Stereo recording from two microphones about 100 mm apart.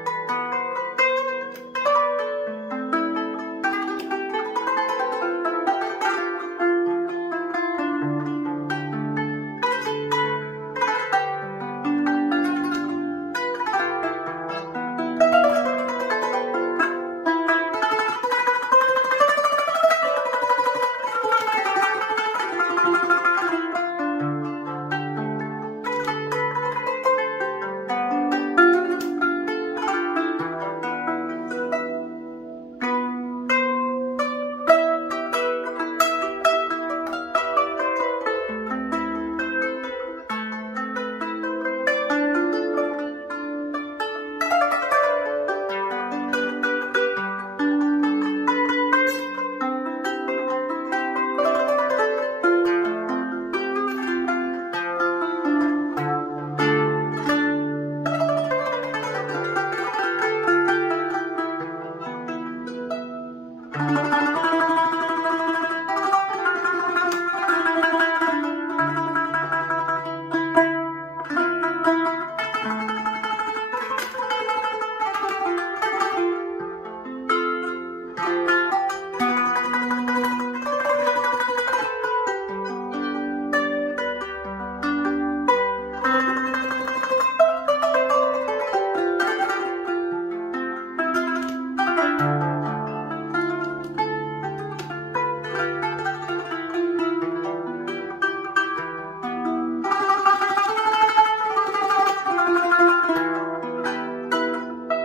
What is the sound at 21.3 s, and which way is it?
Music, 30° left (ahead or behind).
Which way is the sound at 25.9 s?
25° left (ahead or behind).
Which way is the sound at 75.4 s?
25° left (ahead or behind).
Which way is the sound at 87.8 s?
35° left (ahead or behind).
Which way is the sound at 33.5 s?
30° left (ahead or behind).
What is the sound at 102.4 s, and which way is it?
Zither, 20° left (ahead or behind).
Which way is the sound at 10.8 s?
30° left (ahead or behind).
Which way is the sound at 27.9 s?
25° left (ahead or behind).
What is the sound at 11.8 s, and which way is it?
Harp, 25° left (ahead or behind).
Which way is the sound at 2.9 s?
20° left (ahead or behind).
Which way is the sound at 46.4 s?
25° left (ahead or behind).